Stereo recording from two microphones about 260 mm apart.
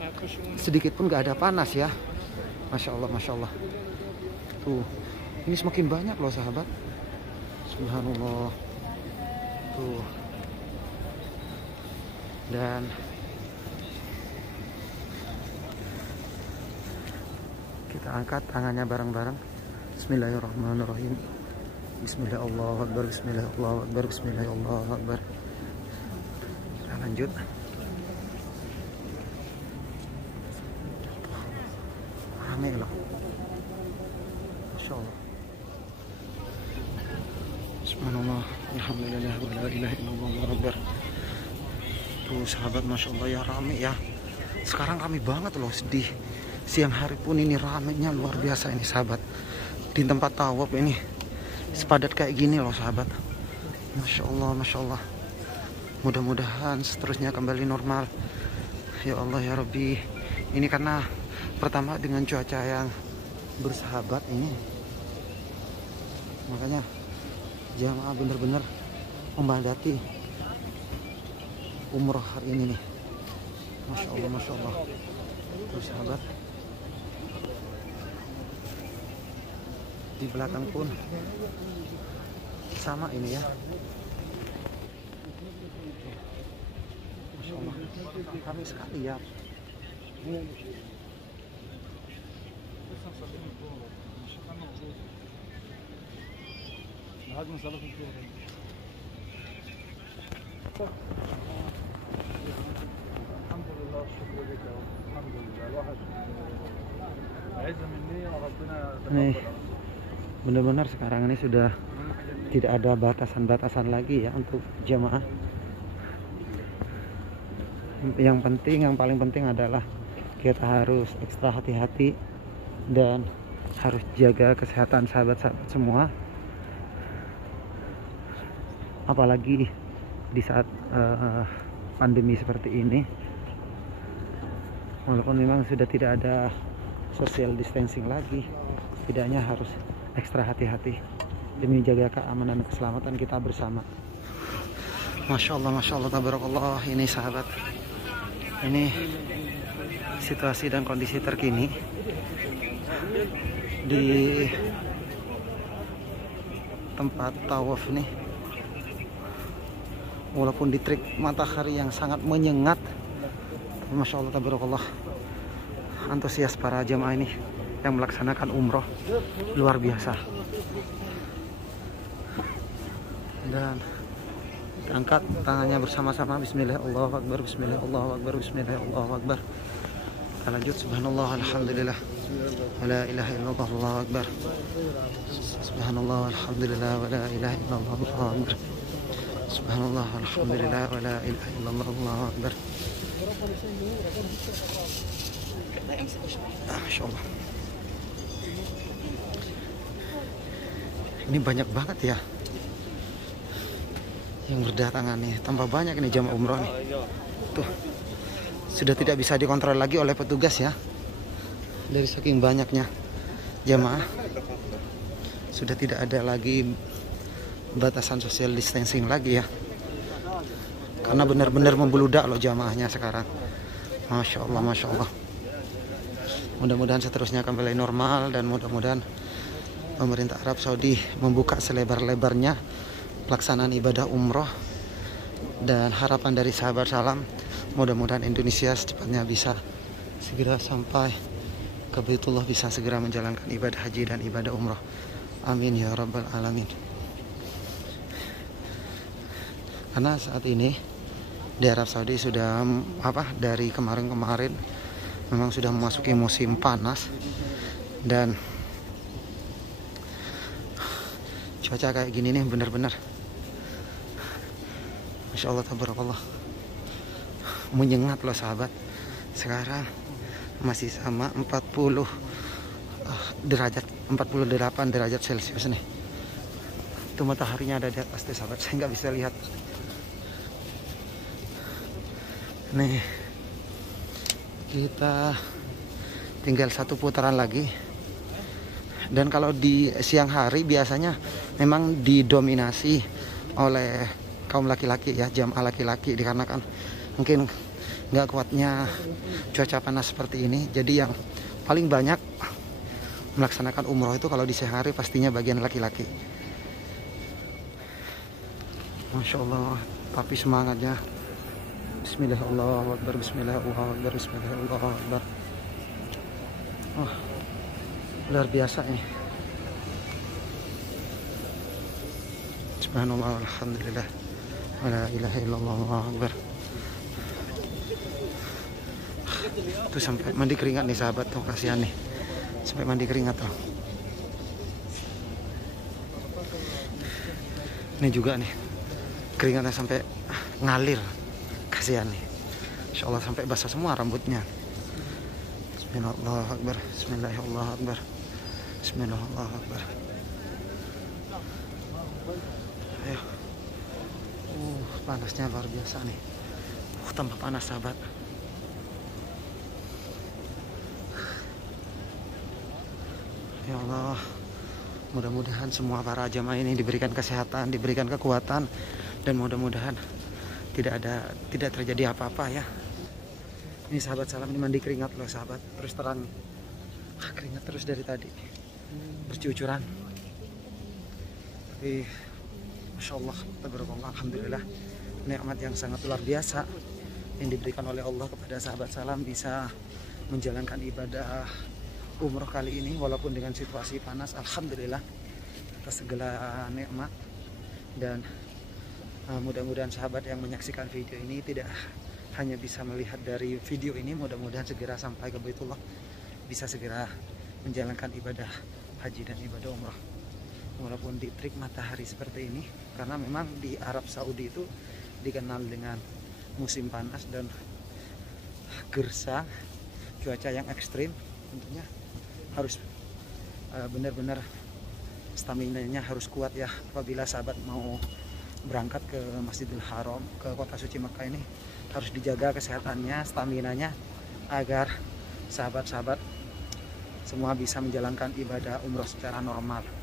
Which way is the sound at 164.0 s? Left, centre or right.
Right.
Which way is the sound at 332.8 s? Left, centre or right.
Centre.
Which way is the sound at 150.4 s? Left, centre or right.
Centre.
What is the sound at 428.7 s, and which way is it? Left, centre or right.
Speech, centre.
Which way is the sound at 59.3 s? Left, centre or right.
Centre.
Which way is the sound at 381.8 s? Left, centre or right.
Centre.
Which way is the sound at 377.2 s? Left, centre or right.
Centre.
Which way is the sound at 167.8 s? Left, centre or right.
Centre.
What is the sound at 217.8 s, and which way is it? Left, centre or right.
A man's voice, centre.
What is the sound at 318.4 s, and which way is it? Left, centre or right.
Speech, centre.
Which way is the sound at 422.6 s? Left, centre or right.
Centre.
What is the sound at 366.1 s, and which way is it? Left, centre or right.
Speech, centre.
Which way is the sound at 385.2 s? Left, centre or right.
Centre.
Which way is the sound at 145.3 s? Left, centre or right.
Centre.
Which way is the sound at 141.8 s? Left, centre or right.
Right.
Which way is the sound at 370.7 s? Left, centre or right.
Centre.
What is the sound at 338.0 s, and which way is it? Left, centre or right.
Speech, centre.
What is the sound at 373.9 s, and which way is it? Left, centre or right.
Speech, centre.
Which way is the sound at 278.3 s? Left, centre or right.
Centre.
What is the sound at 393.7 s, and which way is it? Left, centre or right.
Speech, centre.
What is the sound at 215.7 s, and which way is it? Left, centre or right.
A man's voice, centre.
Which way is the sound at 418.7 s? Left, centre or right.
Centre.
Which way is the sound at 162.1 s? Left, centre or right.
Right.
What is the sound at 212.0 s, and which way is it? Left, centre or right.
Speech, right.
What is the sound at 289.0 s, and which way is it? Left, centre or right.
Speech, centre.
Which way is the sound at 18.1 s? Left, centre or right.
Centre.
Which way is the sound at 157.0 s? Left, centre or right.
Centre.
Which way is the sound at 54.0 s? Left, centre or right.
Centre.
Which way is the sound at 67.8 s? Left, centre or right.
Right.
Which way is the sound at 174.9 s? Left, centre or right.
Left.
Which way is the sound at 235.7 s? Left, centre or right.
Right.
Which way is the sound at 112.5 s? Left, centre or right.
Right.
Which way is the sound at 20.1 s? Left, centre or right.
Centre.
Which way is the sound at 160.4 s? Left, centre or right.
Centre.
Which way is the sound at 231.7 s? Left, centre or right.
Centre.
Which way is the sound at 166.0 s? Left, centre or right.
Centre.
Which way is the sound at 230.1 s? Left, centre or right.
Right.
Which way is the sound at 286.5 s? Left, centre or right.
Centre.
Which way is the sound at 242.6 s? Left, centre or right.
Centre.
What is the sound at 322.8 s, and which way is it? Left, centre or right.
Speech, centre.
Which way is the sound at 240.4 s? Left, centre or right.
Right.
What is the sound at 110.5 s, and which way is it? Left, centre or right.
Speech, right.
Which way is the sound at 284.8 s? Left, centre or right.
Right.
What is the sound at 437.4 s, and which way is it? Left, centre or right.
Speech, centre.